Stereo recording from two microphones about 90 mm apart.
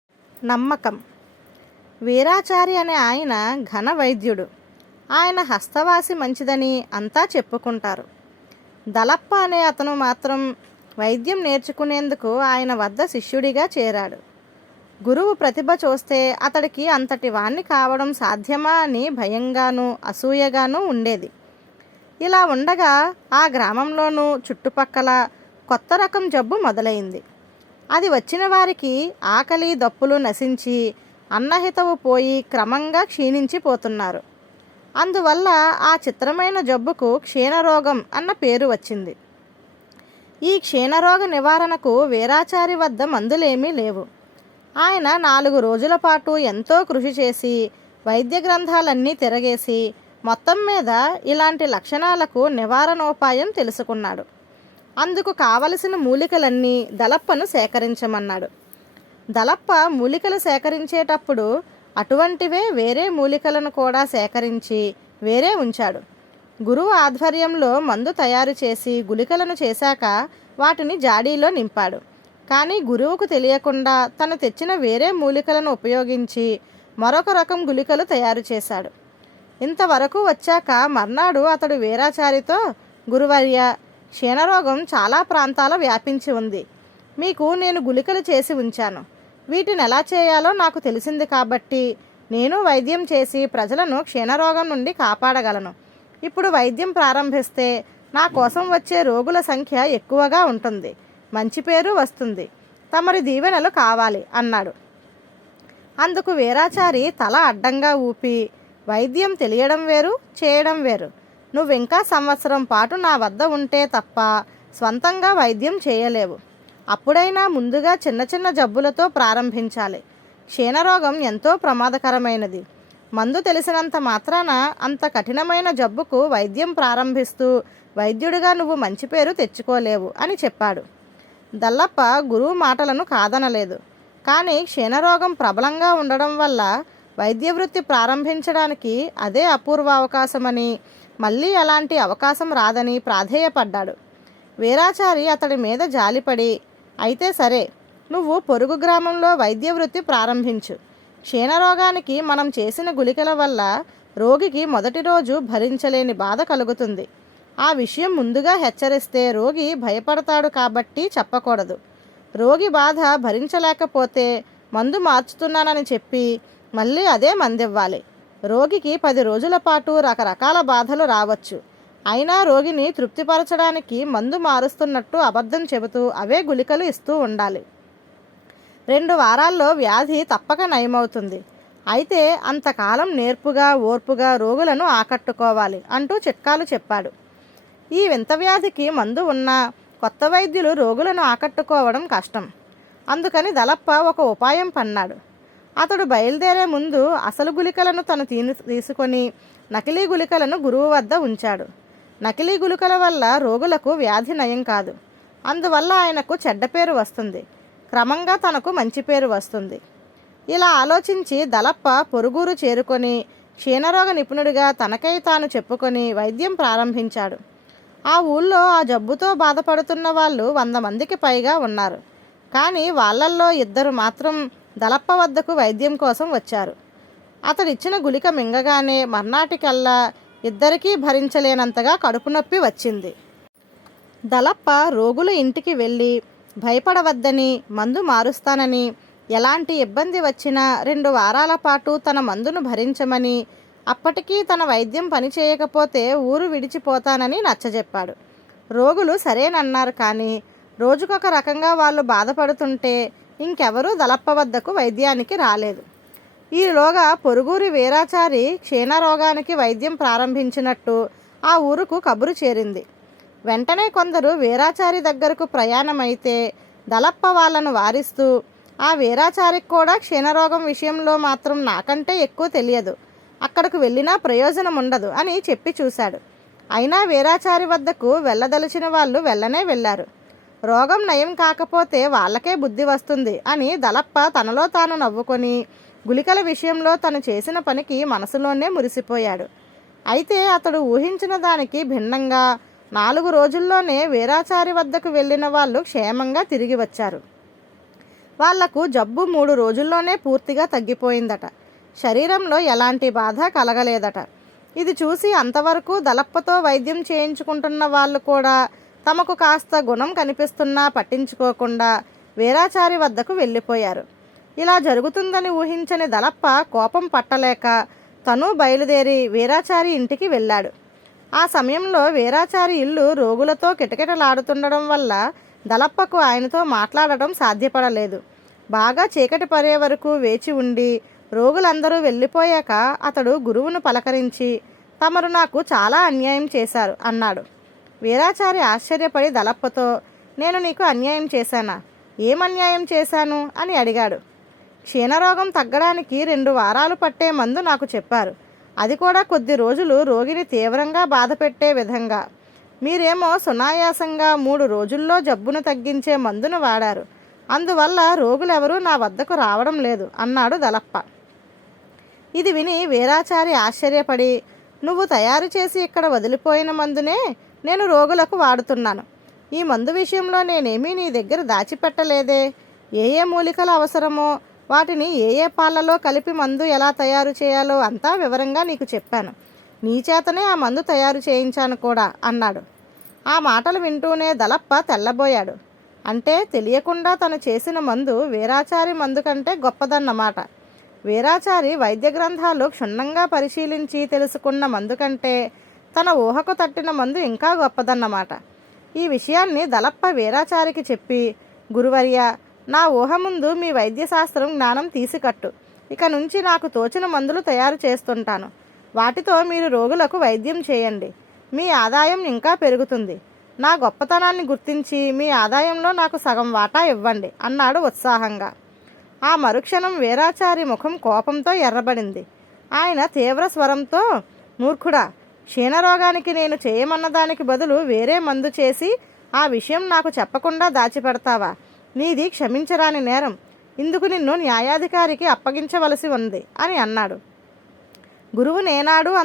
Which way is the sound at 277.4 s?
30° left (ahead or behind).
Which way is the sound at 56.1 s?
40° left (ahead or behind).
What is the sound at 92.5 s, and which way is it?
A woman's voice, 35° left (ahead or behind).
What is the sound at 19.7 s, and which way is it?
A woman's voice, 15° left (ahead or behind).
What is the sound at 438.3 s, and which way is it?
A woman's voice, 25° left (ahead or behind).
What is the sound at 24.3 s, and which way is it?
Speech, 30° left (ahead or behind).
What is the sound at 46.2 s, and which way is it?
A woman's voice, 40° left (ahead or behind).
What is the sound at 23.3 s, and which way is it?
Speech, 35° left (ahead or behind).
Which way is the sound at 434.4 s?
30° left (ahead or behind).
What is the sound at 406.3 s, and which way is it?
A woman's voice, 25° left (ahead or behind).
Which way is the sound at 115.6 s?
30° left (ahead or behind).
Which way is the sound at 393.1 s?
30° left (ahead or behind).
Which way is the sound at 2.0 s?
35° left (ahead or behind).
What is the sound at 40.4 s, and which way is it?
A child's voice, 40° left (ahead or behind).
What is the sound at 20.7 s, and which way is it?
A woman's voice, 15° left (ahead or behind).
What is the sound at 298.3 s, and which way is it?
A woman's voice, 35° left (ahead or behind).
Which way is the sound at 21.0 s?
35° left (ahead or behind).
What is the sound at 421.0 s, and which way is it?
A woman's voice, 25° left (ahead or behind).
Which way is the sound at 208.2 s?
30° left (ahead or behind).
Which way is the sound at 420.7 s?
10° left (ahead or behind).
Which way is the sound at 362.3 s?
30° left (ahead or behind).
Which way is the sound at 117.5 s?
20° left (ahead or behind).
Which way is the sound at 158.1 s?
25° left (ahead or behind).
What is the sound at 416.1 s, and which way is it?
A woman's voice, 25° left (ahead or behind).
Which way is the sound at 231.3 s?
40° left (ahead or behind).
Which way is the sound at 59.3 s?
40° left (ahead or behind).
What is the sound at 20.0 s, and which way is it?
A woman's voice, 35° left (ahead or behind).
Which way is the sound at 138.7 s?
35° left (ahead or behind).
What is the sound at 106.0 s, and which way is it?
A woman's voice, 30° left (ahead or behind).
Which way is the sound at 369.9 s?
35° left (ahead or behind).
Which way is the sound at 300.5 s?
35° left (ahead or behind).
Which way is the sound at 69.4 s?
40° left (ahead or behind).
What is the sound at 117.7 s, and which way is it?
A woman's voice, 30° left (ahead or behind).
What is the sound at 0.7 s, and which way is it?
A woman's voice, 35° left (ahead or behind).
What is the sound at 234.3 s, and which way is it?
A woman's voice, 45° left (ahead or behind).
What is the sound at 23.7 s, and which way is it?
Speech, 15° left (ahead or behind).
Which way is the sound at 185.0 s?
30° left (ahead or behind).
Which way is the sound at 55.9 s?
20° left (ahead or behind).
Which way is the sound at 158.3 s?
40° left (ahead or behind).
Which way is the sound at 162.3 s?
40° left (ahead or behind).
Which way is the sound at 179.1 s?
40° left (ahead or behind).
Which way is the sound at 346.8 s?
30° left (ahead or behind).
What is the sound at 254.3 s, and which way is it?
A woman's voice, 30° left (ahead or behind).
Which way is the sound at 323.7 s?
30° left (ahead or behind).